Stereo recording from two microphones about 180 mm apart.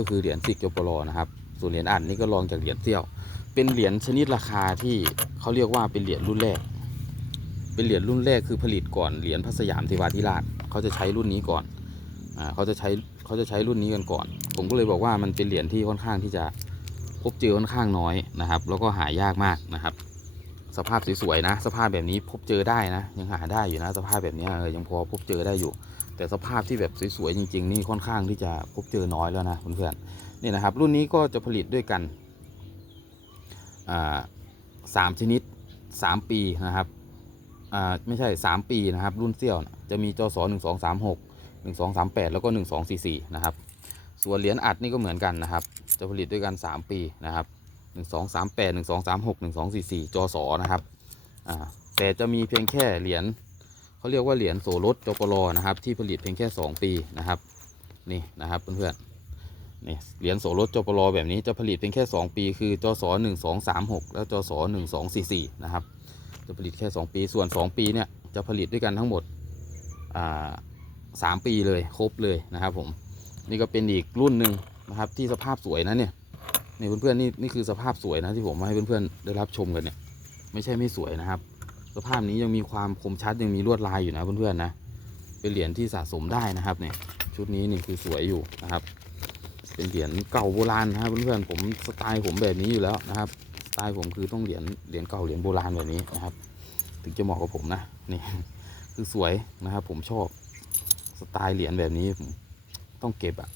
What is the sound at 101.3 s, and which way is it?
Speech, 15° left (ahead or behind).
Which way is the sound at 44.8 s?
20° left (ahead or behind).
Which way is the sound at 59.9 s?
5° left (ahead or behind).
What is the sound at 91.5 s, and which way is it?
Speech, 55° left (ahead or behind).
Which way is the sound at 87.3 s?
20° left (ahead or behind).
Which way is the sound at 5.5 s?
10° left (ahead or behind).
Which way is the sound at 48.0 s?
15° left (ahead or behind).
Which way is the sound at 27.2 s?
15° left (ahead or behind).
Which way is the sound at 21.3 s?
15° left (ahead or behind).